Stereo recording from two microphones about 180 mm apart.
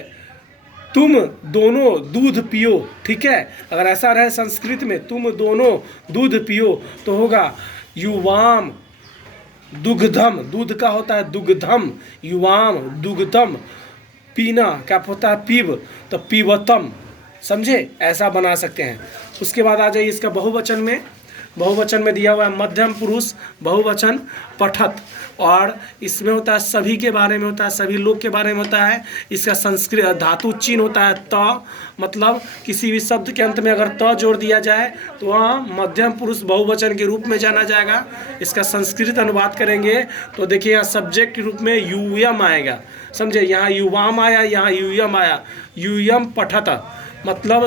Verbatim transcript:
तुम दोनों दूध पियो, ठीक है। अगर ऐसा रहे संस्कृत में तुम दोनों दूध पियो तो होगा युवाम दुग्धम, दूध का होता है दुग्धम, युवाम दुग्धम, पीना क्या होता है पीव, तो पीवतम, समझे, ऐसा बना सकते हैं। उसके बाद आ जाइए इसका बहुवचन में, बहुवचन में दिया हुआ है मध्यम पुरुष बहुवचन पठत, और इसमें होता है सभी के बारे में होता है, सभी लोग के बारे में होता है। इसका संस्कृत धातु चिन्ह होता है त, मतलब किसी भी शब्द के अंत में अगर त जोड़ दिया जाए तो वह मध्यम पुरुष बहुवचन के रूप में जाना जाएगा। इसका संस्कृत अनुवाद करेंगे तो देखिए यहाँ सब्जेक्ट के रूप में यूयम आएगा, समझे, यहाँ युवाम आया, यहाँ यूयम आया, यूयम पठत, मतलब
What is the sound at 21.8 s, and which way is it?
Speech, 60° left (ahead or behind).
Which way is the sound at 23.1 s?
65° left (ahead or behind).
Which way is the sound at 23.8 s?
65° left (ahead or behind).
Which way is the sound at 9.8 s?
75° left (ahead or behind).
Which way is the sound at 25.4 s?
70° left (ahead or behind).